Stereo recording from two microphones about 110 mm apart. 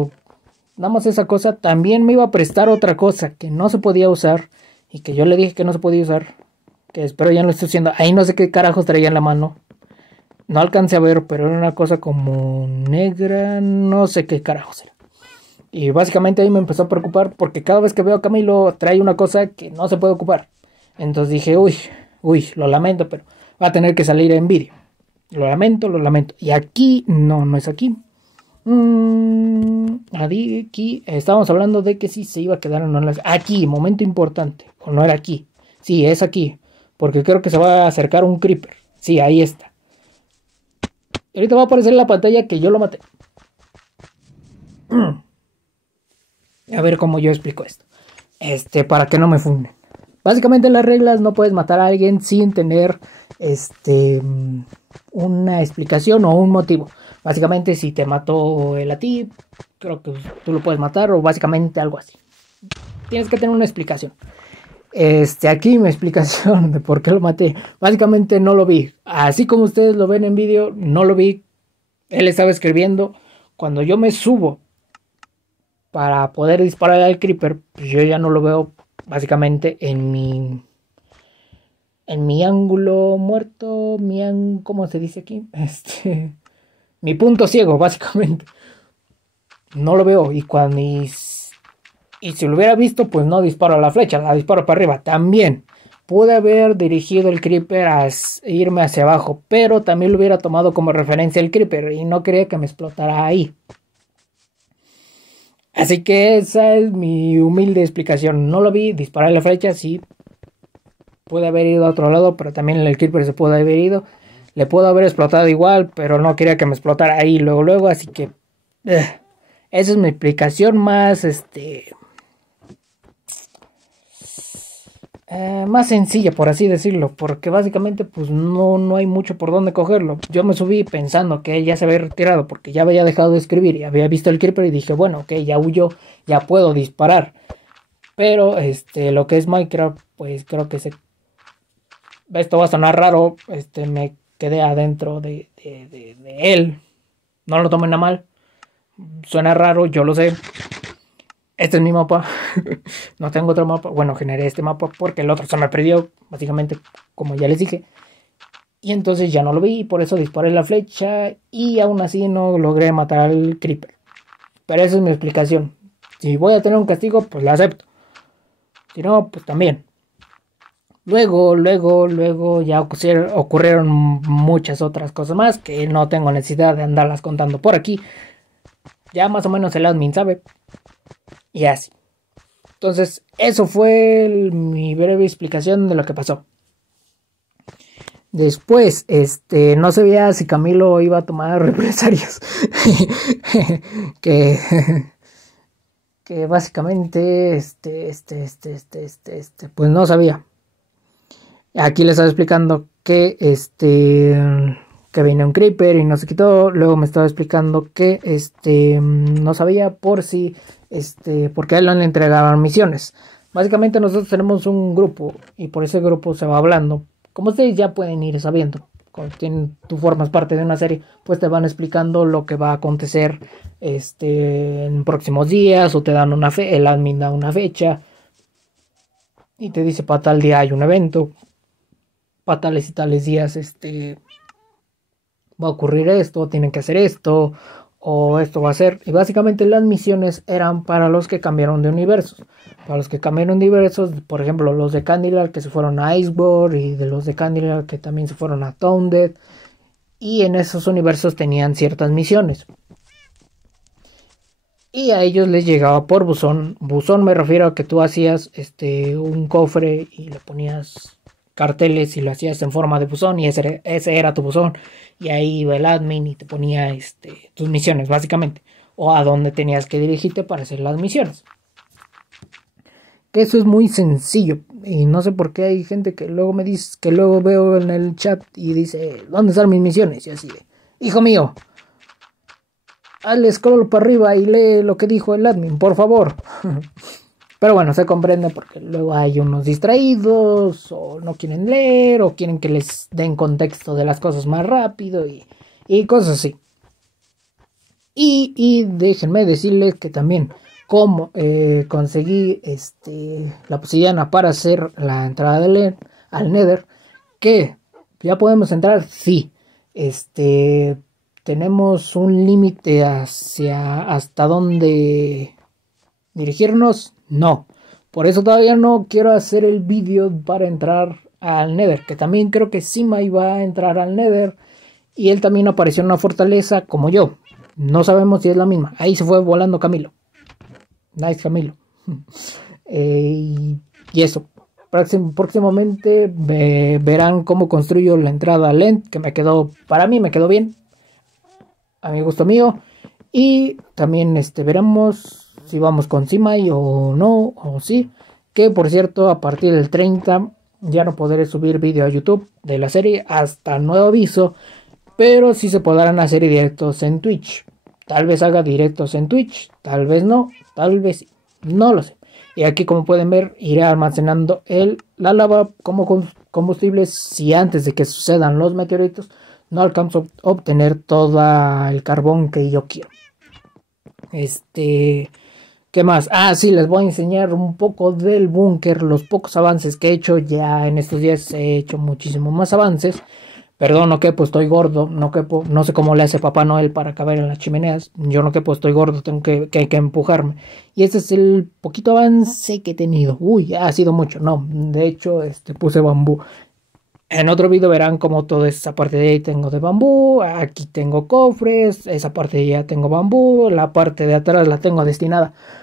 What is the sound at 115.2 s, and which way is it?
Speech, 60° right (ahead or behind).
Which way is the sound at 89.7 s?
50° right (ahead or behind).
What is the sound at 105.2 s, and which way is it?
Speech, 55° right (ahead or behind).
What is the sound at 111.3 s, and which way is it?
Speech, 50° right (ahead or behind).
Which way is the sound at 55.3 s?
30° right (ahead or behind).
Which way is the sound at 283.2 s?
35° right (ahead or behind).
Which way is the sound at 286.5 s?
30° right (ahead or behind).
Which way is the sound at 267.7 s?
60° right (ahead or behind).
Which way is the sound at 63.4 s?
50° right (ahead or behind).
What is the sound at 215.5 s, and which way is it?
Speech, 45° right (ahead or behind).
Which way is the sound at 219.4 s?
45° right (ahead or behind).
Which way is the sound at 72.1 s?
65° right (ahead or behind).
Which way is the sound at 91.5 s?
Centre (ahead or behind).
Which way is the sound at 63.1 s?
65° right (ahead or behind).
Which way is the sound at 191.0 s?
25° right (ahead or behind).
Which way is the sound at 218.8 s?
Centre (ahead or behind).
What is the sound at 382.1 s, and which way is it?
Speech, 45° right (ahead or behind).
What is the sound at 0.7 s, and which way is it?
Speech, 45° right (ahead or behind).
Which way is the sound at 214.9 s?
40° right (ahead or behind).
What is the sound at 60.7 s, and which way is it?
Speech, 45° right (ahead or behind).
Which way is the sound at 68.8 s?
55° right (ahead or behind).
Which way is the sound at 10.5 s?
50° right (ahead or behind).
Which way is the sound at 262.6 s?
60° right (ahead or behind).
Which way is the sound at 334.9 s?
40° right (ahead or behind).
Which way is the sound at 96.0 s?
40° right (ahead or behind).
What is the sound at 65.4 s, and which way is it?
Speech, 30° right (ahead or behind).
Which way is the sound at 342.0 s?
45° right (ahead or behind).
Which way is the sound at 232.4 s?
50° right (ahead or behind).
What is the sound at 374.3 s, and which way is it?
Speech, 50° right (ahead or behind).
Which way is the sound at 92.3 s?
50° right (ahead or behind).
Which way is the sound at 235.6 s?
35° right (ahead or behind).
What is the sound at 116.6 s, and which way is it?
Speech, 55° right (ahead or behind).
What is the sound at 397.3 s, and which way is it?
Speech, 60° right (ahead or behind).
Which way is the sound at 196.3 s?
30° right (ahead or behind).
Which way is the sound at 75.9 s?
50° right (ahead or behind).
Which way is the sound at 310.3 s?
40° right (ahead or behind).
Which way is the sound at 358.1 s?
45° right (ahead or behind).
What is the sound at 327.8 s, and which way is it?
Speech, 45° right (ahead or behind).